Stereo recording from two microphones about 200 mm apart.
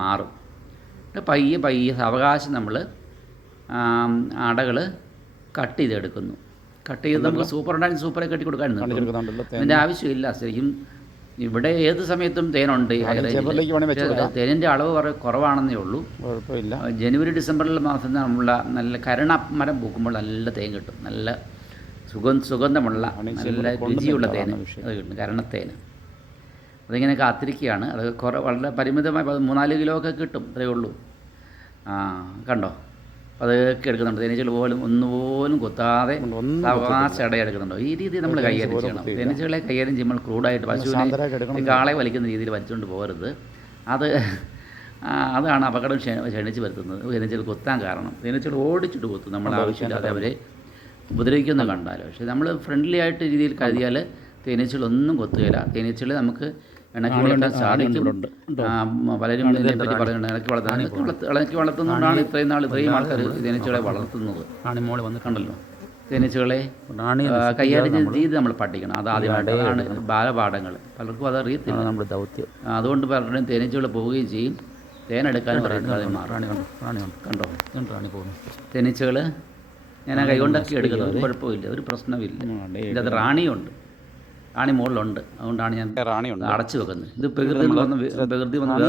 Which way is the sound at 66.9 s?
15° left (ahead or behind).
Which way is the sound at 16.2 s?
20° left (ahead or behind).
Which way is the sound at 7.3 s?
20° left (ahead or behind).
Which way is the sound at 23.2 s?
20° left (ahead or behind).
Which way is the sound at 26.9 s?
5° left (ahead or behind).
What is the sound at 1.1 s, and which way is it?
A man's voice, centre (ahead or behind).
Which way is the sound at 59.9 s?
5° left (ahead or behind).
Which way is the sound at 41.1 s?
20° left (ahead or behind).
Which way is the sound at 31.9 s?
5° left (ahead or behind).